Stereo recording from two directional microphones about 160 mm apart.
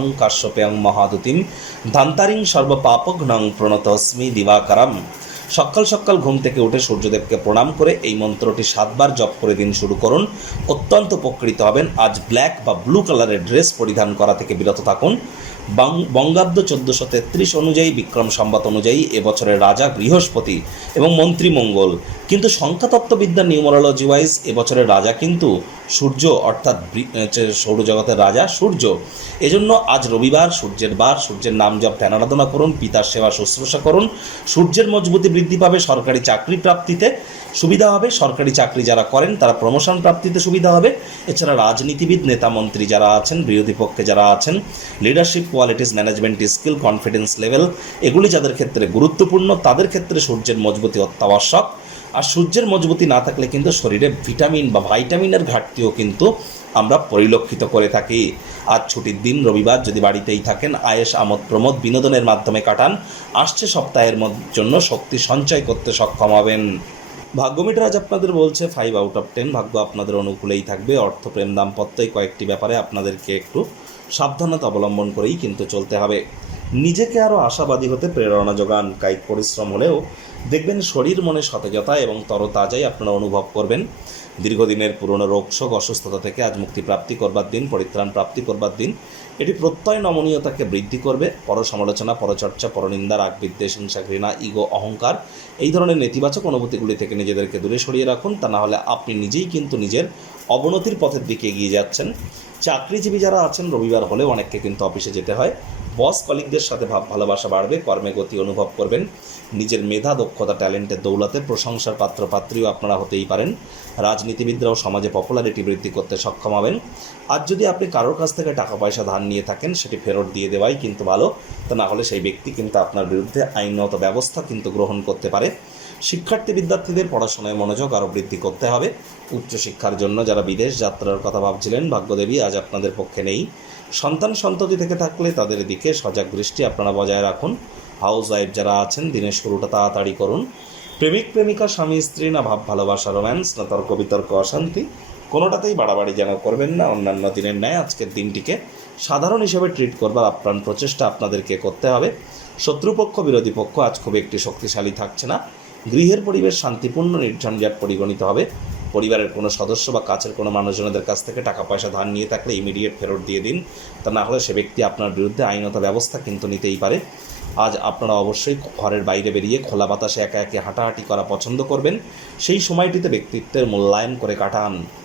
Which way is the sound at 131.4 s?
40° right (ahead or behind).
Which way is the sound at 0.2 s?
40° right (ahead or behind).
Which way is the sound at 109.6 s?
40° right (ahead or behind).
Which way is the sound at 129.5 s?
35° right (ahead or behind).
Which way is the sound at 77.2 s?
40° right (ahead or behind).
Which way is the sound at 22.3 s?
40° right (ahead or behind).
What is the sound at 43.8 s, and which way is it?
Speech, 45° right (ahead or behind).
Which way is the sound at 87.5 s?
40° right (ahead or behind).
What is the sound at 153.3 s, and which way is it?
Speech, 40° right (ahead or behind).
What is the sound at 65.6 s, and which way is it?
Speech, 40° right (ahead or behind).